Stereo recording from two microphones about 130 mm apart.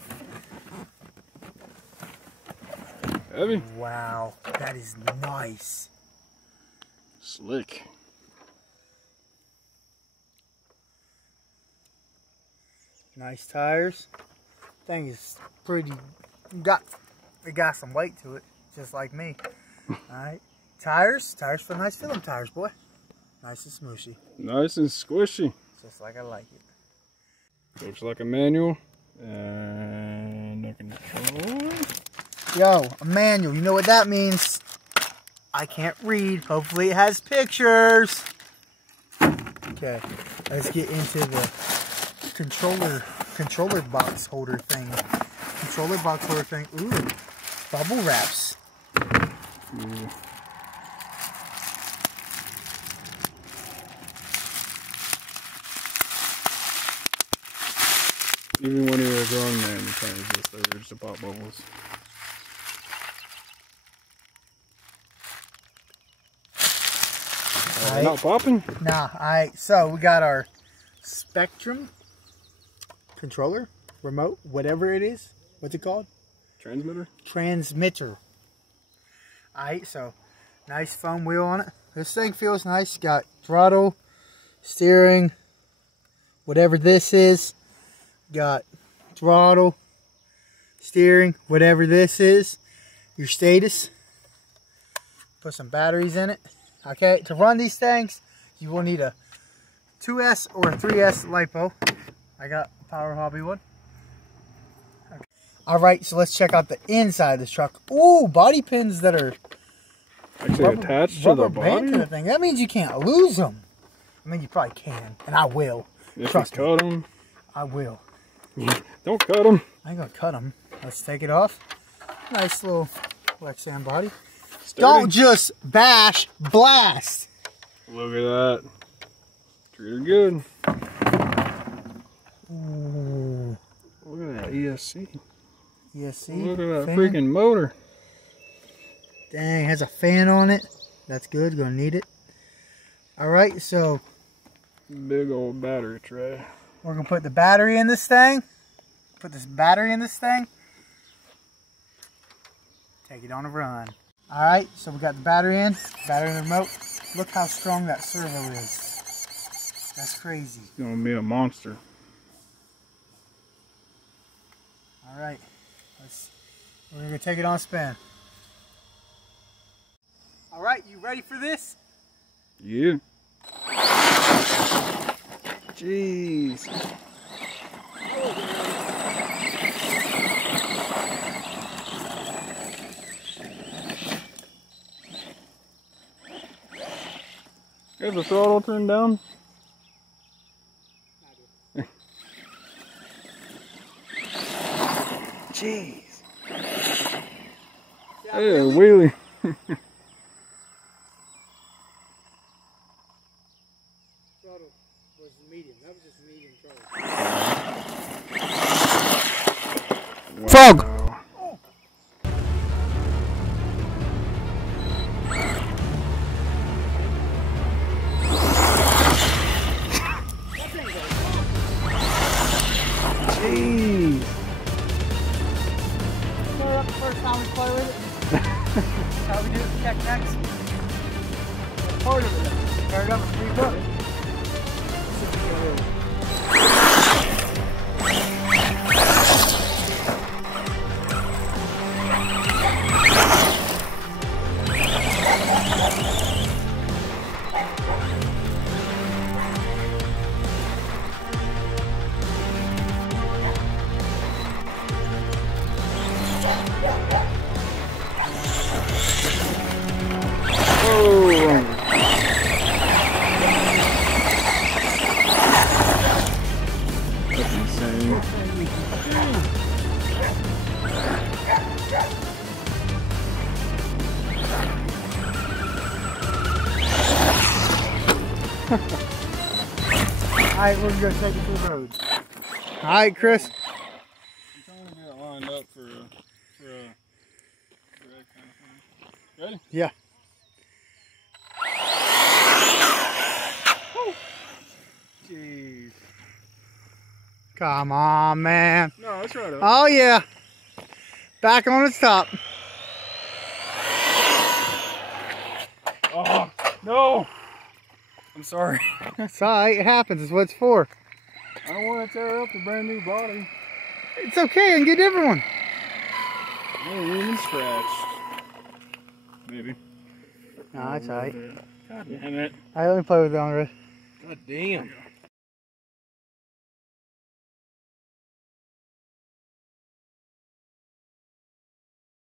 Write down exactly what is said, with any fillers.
Heavy. Wow, that is nice. Slick. Nice tires. Thing is pretty. Got it got some weight to it, just like me. All right, tires. Tires for nice film tires, boy. Nice and smooshy. Nice and squishy. Just like I like it. Looks like a manual. And I can. Yo, a manual. You know what that means? I can't read. Hopefully it has pictures. Okay, let's get into the controller controller box holder thing. Controller box holder thing. Ooh, bubble wraps. Ooh. Even when you're a grown man, you can't resist the urge to pop bubbles. Uh, not popping? Nah, alright, so we got our Spektrum controller, remote, whatever it is. What's it called? Transmitter? Transmitter. Alright, so nice foam wheel on it. This thing feels nice. Got throttle, steering, whatever this is. Got throttle, steering, whatever this is. Your status. Put some batteries in it. Okay, to run these things, you will need a two S or a three S LiPo. I got a Power Hobby one. Okay. Alright, so let's check out the inside of this truck. Ooh, body pins that are actually rubber, attached to the body. Kind of thing. That means you can't lose them. I mean, you probably can, and I will. If Trust you cut me. them. I will. Don't cut them. I ain't gonna cut them. Let's take it off. Nice little Lexan body. Sturdy. Don't just bash, blast. Look at that. Treat her good. Ooh. Look at that E S C. E S C. Look at that fan. Freaking motor. Dang, has a fan on it. That's good. Gonna need it. Alright, so. Big old battery tray. We're gonna put the battery in this thing. Put this battery in this thing. Take it on a run. Alright, so we got the battery in, battery in the remote. Look how strong that servo is. That's crazy. It's gonna be a monster. Alright, let's we're gonna take it on a spin. All right, you ready for this? Yeah. Jeez. Is the throttle turned down? Jeez. Yeah, wheelie. Throttle was medium. That was just medium throttle. Wow. Frog! Jeez. First time we play with it. That's how we do it with Tech Next. That's part of it. Tear it up and free foot. Alright, we're going to take it to the road. Alright, Chris. I'm trying to get it lined up for a, for a, for that kind of thing. Ready? Yeah. Woo. Jeez. Come on, man. No, it's right up. Oh, yeah. Back on its top. Oh, no. I'm sorry. That's alright, it happens, it's what it's for. I don't want to tear up the brand new body. It's okay, I can get a different one. Oh, even scratched. Maybe. No, that's alright. God damn it. Alright, let me play with it on the road. God damn.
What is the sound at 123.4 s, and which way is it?
Speech, 45° left (ahead or behind).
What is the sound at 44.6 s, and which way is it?
Speech, centre (ahead or behind).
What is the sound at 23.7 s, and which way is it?
Speech, 35° left (ahead or behind).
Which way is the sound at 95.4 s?
45° left (ahead or behind).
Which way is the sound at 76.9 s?
70° left (ahead or behind).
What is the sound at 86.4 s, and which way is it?
Speech, 50° left (ahead or behind).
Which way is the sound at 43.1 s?
30° left (ahead or behind).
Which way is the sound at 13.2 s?
55° left (ahead or behind).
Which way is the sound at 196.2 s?
10° left (ahead or behind).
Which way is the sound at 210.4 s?
Centre (ahead or behind).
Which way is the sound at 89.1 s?
75° left (ahead or behind).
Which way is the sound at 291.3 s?
25° left (ahead or behind).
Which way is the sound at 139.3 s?
80° left.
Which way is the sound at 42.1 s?
35° left (ahead or behind).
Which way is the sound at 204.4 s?
90° left.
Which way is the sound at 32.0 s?
45° left (ahead or behind).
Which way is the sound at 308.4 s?
5° right (ahead or behind).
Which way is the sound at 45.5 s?
25° left (ahead or behind).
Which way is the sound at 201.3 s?
20° right (ahead or behind).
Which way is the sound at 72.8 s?
75° left (ahead or behind).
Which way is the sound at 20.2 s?
25° left (ahead or behind).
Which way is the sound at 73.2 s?
75° left (ahead or behind).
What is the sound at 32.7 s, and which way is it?
Speech, 35° left (ahead or behind).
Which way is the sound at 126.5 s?
50° left (ahead or behind).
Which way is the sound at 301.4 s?
Centre (ahead or behind).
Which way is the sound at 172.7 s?
5° left (ahead or behind).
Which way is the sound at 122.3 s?
45° left (ahead or behind).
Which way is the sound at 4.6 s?
15° left (ahead or behind).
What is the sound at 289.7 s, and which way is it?
Speech, 5° right (ahead or behind).